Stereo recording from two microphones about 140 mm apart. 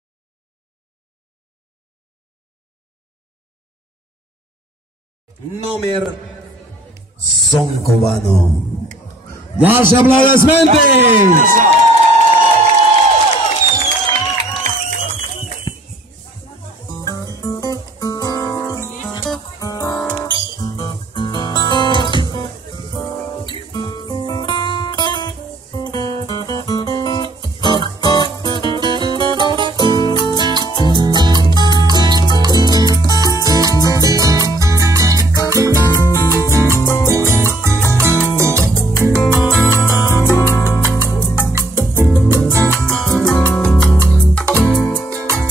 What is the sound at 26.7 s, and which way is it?
Guitar, 30° left (ahead or behind).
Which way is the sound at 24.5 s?
30° left (ahead or behind).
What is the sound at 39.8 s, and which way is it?
Music, 20° left (ahead or behind).